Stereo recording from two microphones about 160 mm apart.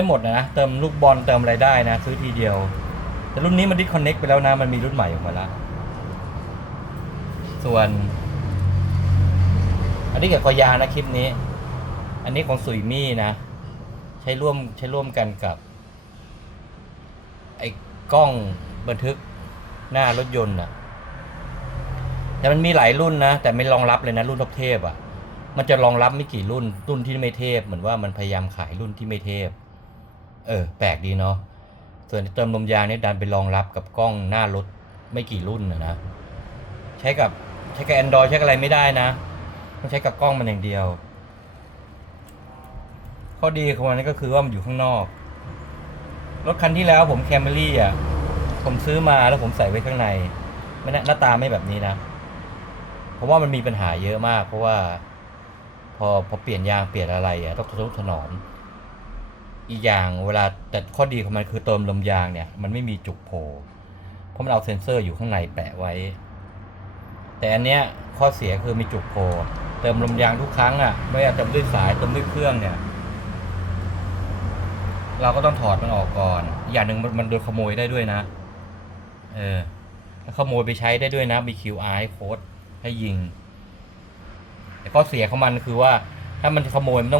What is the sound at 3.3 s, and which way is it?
Speech, 50° right (ahead or behind).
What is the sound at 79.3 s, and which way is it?
Speech, 50° right (ahead or behind).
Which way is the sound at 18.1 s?
45° right (ahead or behind).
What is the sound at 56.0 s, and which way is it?
Speech, 50° right (ahead or behind).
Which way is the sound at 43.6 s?
50° right (ahead or behind).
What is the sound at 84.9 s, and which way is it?
Speech, 45° right (ahead or behind).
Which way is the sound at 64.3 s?
45° right (ahead or behind).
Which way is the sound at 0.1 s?
50° right (ahead or behind).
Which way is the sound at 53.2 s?
45° right (ahead or behind).